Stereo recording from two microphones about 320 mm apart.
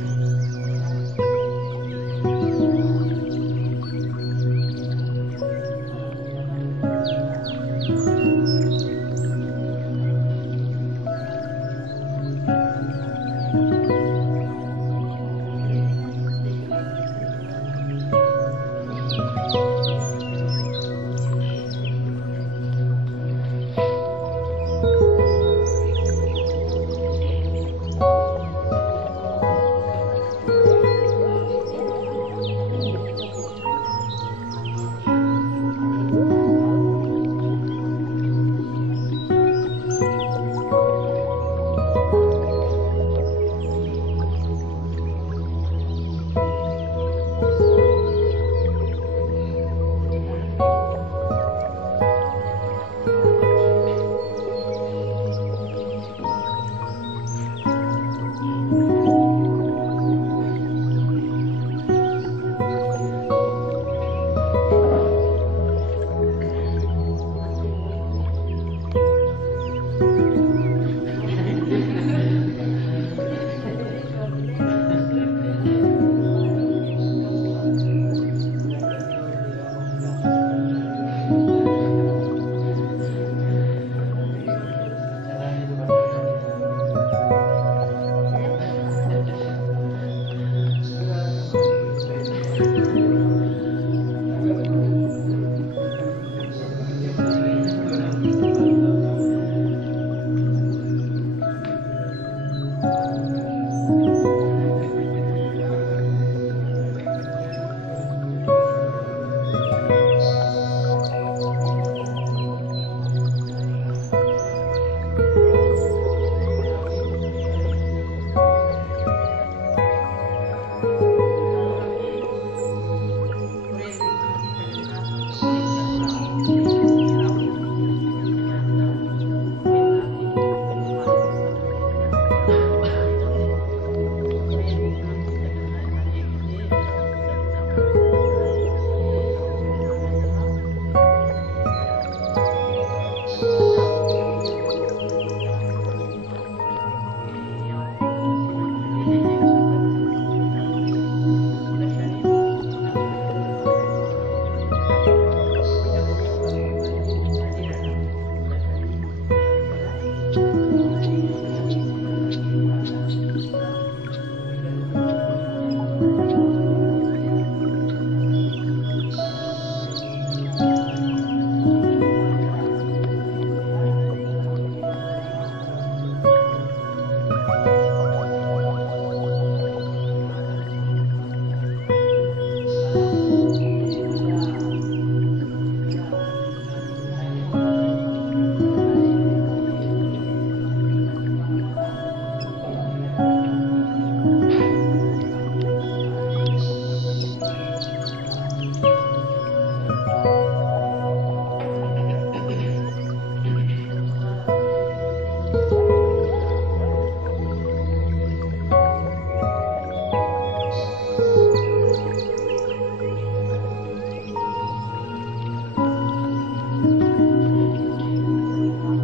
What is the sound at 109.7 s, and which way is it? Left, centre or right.
Music, left.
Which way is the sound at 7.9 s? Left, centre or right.
Right.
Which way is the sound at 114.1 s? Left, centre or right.
Right.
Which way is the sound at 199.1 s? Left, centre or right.
Left.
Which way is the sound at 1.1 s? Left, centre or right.
Centre.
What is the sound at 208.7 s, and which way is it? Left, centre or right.
Music, left.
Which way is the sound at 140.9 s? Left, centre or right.
Right.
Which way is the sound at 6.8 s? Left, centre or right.
Centre.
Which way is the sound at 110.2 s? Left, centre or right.
Left.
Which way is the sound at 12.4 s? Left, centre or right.
Left.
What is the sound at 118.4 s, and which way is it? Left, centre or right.
Music, left.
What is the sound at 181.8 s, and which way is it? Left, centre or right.
Music, left.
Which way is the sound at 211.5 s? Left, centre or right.
Right.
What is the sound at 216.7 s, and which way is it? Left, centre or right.
Music, left.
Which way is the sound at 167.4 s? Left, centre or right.
Right.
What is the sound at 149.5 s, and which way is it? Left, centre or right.
Music, right.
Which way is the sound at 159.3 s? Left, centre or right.
Right.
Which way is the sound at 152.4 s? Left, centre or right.
Centre.